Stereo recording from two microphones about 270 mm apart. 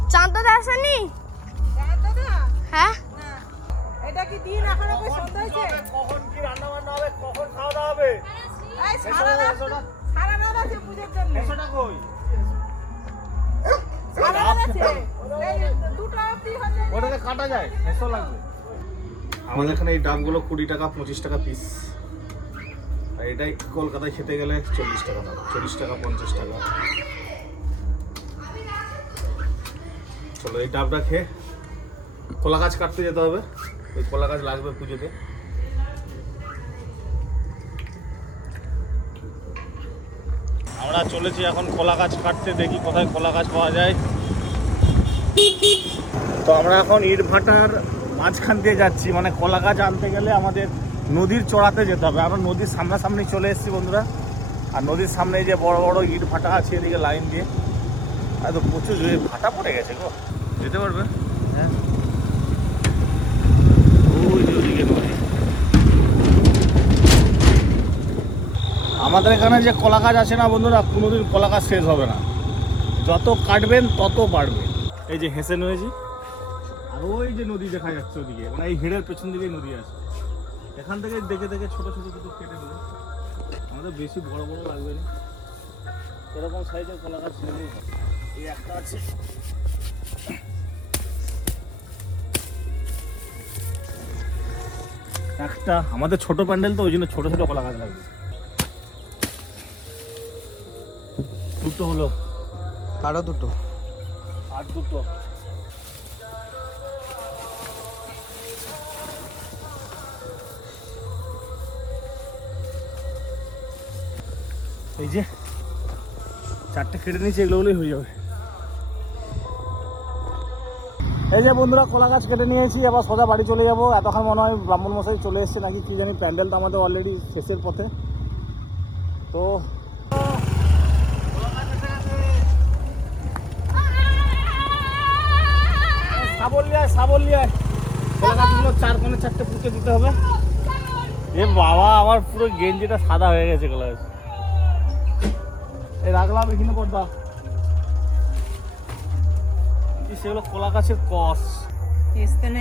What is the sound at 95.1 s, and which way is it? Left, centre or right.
Speech, centre.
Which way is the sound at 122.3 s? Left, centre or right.
Centre.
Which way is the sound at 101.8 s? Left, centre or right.
Centre.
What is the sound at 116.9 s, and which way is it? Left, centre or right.
Speech, centre.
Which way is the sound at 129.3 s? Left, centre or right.
Centre.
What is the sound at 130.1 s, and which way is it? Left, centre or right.
Music, centre.